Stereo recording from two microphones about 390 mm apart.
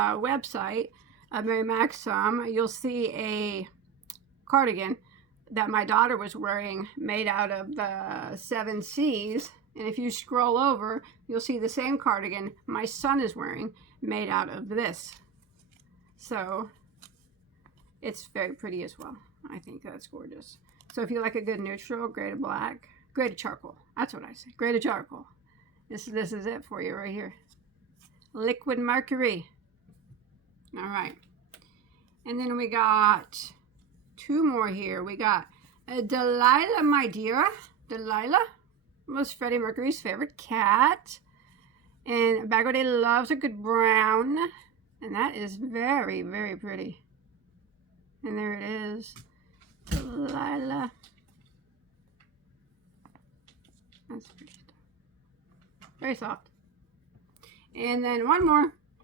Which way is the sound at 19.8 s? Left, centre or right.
Centre.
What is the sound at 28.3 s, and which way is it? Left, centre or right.
Speech, centre.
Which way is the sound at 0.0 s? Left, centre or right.
Centre.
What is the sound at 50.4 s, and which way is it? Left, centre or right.
Speech, centre.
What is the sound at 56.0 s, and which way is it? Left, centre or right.
Speech, centre.